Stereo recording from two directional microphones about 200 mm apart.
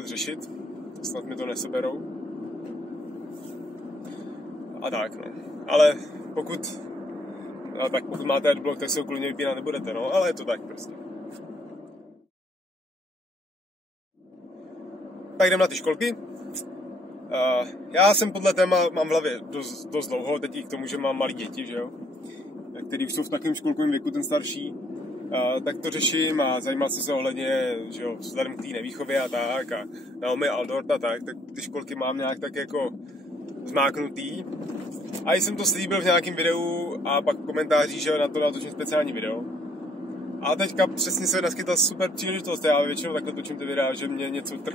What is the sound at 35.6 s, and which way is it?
Speech, centre (ahead or behind).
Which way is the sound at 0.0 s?
Centre (ahead or behind).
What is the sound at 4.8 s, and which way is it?
A man's voice, centre (ahead or behind).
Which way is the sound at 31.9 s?
15° left (ahead or behind).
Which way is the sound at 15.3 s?
Centre (ahead or behind).